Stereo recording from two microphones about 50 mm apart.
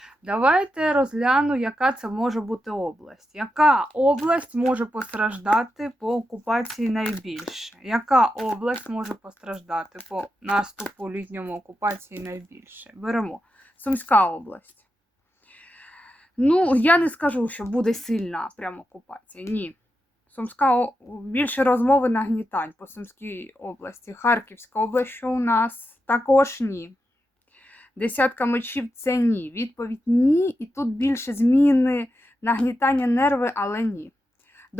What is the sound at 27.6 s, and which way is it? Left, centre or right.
Speech, left.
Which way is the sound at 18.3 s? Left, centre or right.
Centre.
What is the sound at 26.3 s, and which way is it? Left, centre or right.
Speech, left.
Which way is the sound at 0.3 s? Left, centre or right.
Right.